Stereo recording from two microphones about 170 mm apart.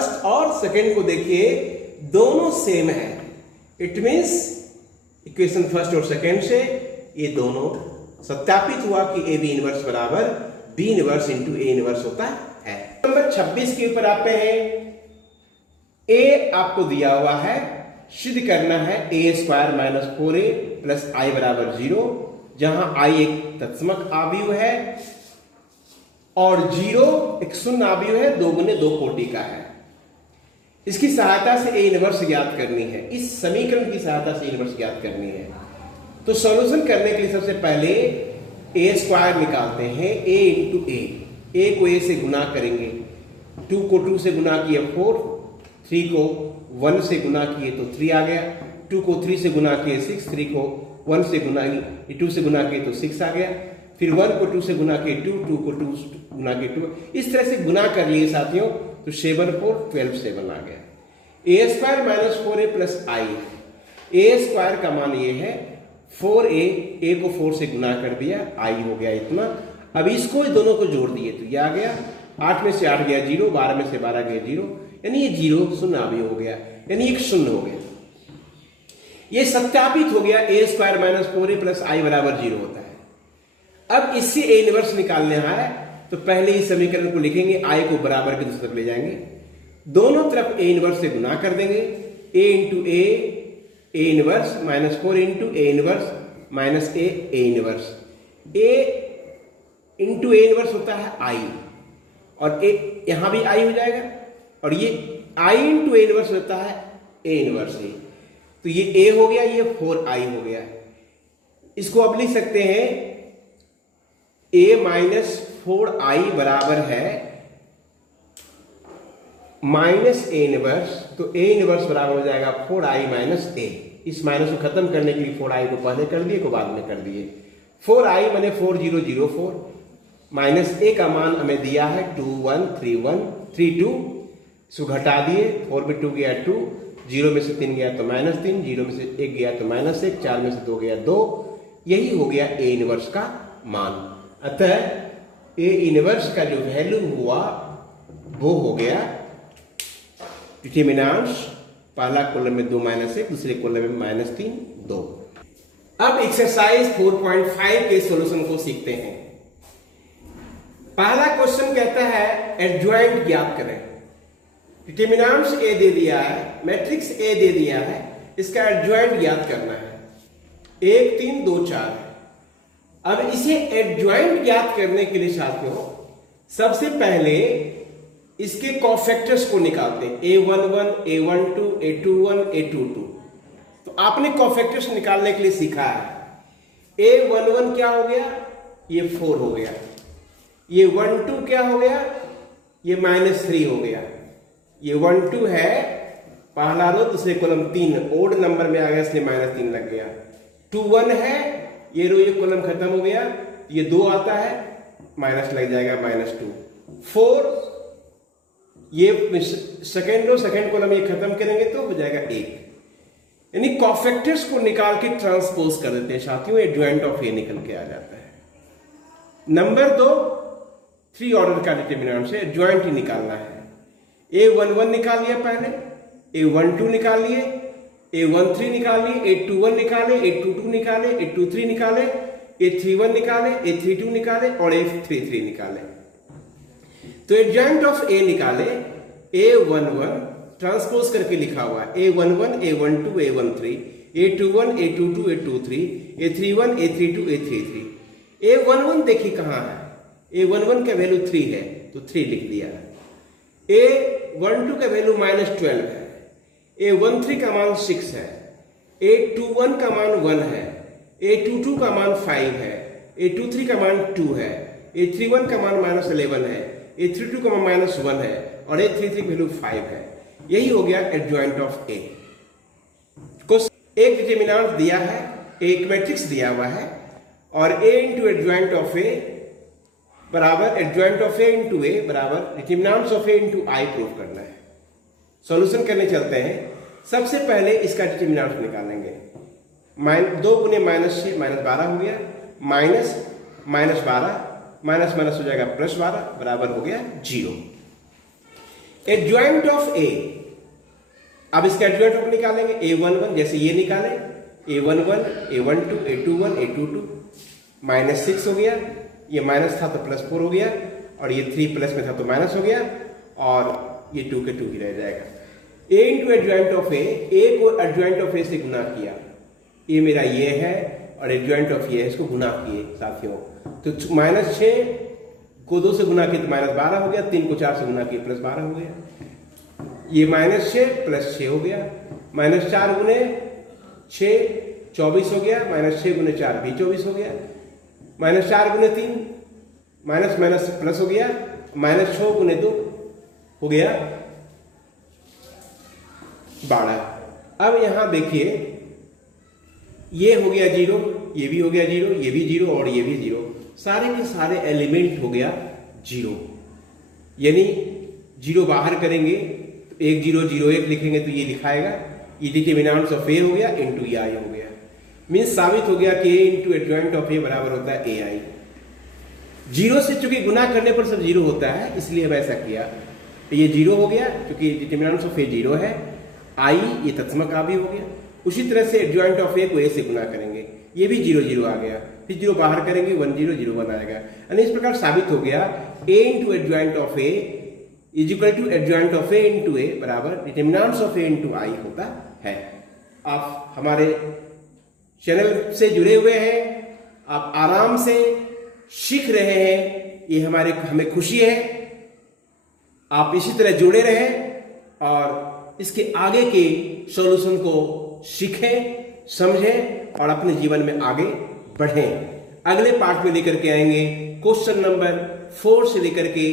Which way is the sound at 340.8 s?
80° right.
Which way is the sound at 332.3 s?
90° right.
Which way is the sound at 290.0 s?
90° right.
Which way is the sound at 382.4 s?
75° right (ahead or behind).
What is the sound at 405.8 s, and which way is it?
A man's voice, 75° right (ahead or behind).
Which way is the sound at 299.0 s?
90° right.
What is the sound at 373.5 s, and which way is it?
A man's voice, 70° right (ahead or behind).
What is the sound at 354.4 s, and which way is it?
A man's voice, 70° right (ahead or behind).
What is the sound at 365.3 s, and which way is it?
A man's voice, 75° right (ahead or behind).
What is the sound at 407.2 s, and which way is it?
A man's voice, 90° right.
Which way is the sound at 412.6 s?
85° right.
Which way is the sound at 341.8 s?
70° right (ahead or behind).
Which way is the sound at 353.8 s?
90° right.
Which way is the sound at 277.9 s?
90° right.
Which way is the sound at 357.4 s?
75° right (ahead or behind).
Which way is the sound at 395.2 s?
70° right (ahead or behind).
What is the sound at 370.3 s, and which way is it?
A man's voice, 75° right (ahead or behind).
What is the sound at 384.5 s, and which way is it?
A man's voice, 75° right (ahead or behind).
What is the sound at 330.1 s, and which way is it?
A man's voice, 75° right (ahead or behind).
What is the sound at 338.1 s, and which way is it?
A man's voice, 90° right.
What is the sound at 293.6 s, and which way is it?
A man's voice, 90° right.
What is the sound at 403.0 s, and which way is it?
A man's voice, 75° right (ahead or behind).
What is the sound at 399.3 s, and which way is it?
A man's voice, 70° right (ahead or behind).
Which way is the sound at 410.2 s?
75° right (ahead or behind).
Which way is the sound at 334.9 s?
90° right.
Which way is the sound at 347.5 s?
75° right (ahead or behind).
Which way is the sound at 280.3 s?
90° right.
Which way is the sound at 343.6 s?
70° right (ahead or behind).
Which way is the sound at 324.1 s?
75° right (ahead or behind).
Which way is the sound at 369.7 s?
70° right (ahead or behind).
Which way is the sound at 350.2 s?
75° right (ahead or behind).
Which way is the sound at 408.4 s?
75° right (ahead or behind).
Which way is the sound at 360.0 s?
75° right (ahead or behind).